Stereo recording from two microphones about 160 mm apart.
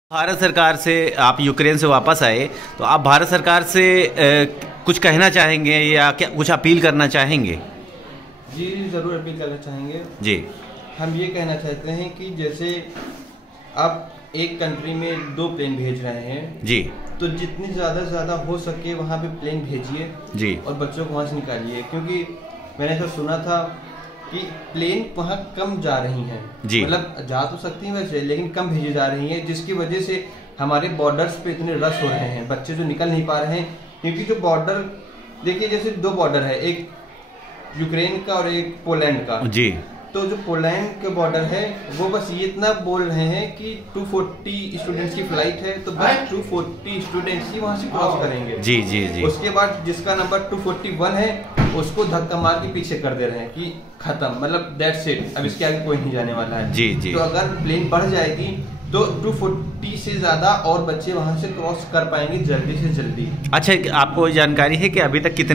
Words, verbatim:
भारत सरकार से आप यूक्रेन से वापस आए तो आप भारत सरकार से ए, कुछ कहना चाहेंगे या क्या कुछ अपील करना चाहेंगे? जी ज़रूर अपील करना चाहेंगे जी। हम ये कहना चाहते हैं कि जैसे आप एक कंट्री में दो प्लेन भेज रहे हैं जी, तो जितनी ज़्यादा से ज़्यादा हो सके वहाँ पे प्लेन भेजिए जी और बच्चों को वहाँ से निकालिए, क्योंकि मैंने ऐसा सुना था कि प्लेन वहाँ कम जा रही हैं जी, मतलब जा तो सकती हैं वैसे लेकिन कम भेजी जा रही हैं, जिसकी वजह से हमारे बॉर्डर्स पे इतने रश हो रहे हैं, बच्चे जो निकल नहीं पा रहे हैं। क्योंकि जो बॉर्डर देखिए, जैसे दो बॉर्डर है, एक यूक्रेन का और एक पोलैंड का जी, तो जो पोलैंड के बॉर्डर है वो बस ये इतना बोल रहे हैं कि दो सौ चालीस स्टूडेंट्स की फ्लाइट है, तो बस दो सौ चालीस स्टूडेंट्स ही वहाँ से क्रॉस करेंगे जी जी जी। उसके बाद जिसका नंबर दो सौ इकतालीस है उसको धक्का मार के पीछे कर दे रहे हैं कि खत्म, मतलब दैट्स इट, अब इसके आगे कोई नहीं जाने वाला है जी जी। तो अगर प्लेन बढ़ जाएगी तो दो सौ चालीस से ज्यादा और बच्चे वहाँ से क्रॉस कर पाएंगे जल्दी से जल्दी। अच्छा, आपको जानकारी है कि अभी तक कितने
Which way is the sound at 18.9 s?
25° left (ahead or behind).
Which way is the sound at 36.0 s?
25° left (ahead or behind).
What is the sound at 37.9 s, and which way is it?
Speech, 30° left (ahead or behind).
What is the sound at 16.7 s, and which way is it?
Speech, 5° left (ahead or behind).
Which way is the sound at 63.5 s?
5° left (ahead or behind).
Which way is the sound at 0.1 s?
5° left (ahead or behind).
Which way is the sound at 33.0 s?
30° left (ahead or behind).